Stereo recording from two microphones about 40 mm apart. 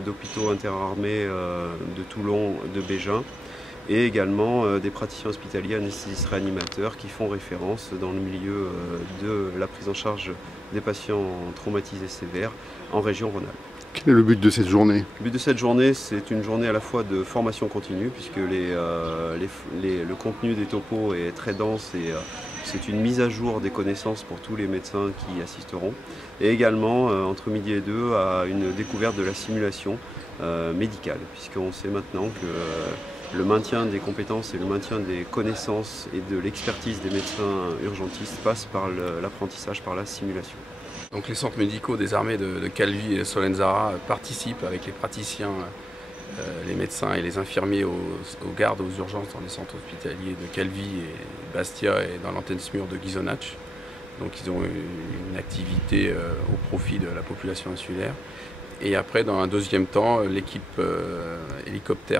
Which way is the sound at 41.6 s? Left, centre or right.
Centre.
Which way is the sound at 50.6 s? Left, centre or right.
Centre.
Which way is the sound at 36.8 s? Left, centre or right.
Centre.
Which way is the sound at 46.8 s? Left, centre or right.
Centre.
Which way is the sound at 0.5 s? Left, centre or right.
Centre.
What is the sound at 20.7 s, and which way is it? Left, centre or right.
Speech, centre.